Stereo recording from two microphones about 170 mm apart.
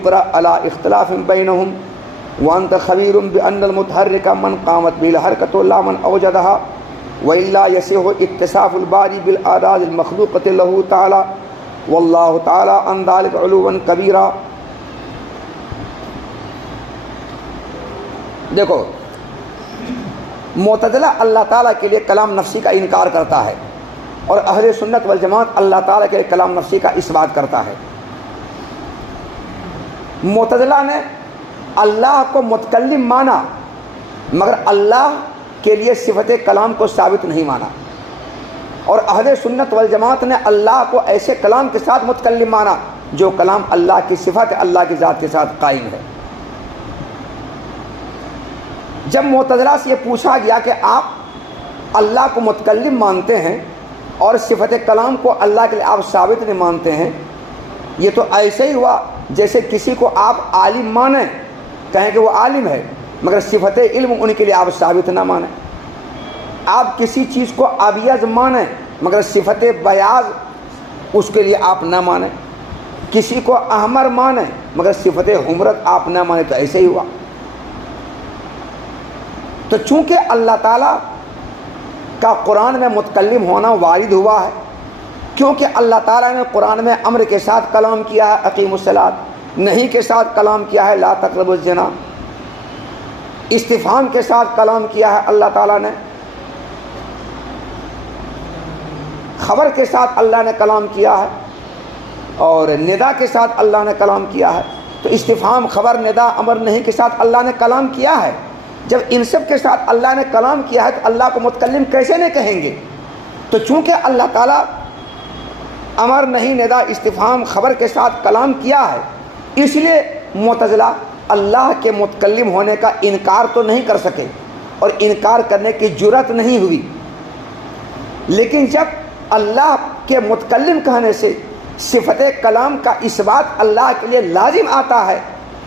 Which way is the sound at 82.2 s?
20° right (ahead or behind).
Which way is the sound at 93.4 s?
20° right (ahead or behind).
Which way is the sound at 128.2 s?
20° right (ahead or behind).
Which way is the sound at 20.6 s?
20° right (ahead or behind).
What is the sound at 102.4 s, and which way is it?
Speech, 20° right (ahead or behind).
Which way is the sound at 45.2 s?
20° right (ahead or behind).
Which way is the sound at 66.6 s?
20° right (ahead or behind).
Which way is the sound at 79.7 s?
20° right (ahead or behind).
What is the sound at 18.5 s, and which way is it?
A man's voice, 20° right (ahead or behind).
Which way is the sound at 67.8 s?
15° right (ahead or behind).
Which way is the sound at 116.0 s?
25° right (ahead or behind).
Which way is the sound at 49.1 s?
20° right (ahead or behind).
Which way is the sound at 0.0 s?
20° right (ahead or behind).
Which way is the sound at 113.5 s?
15° right (ahead or behind).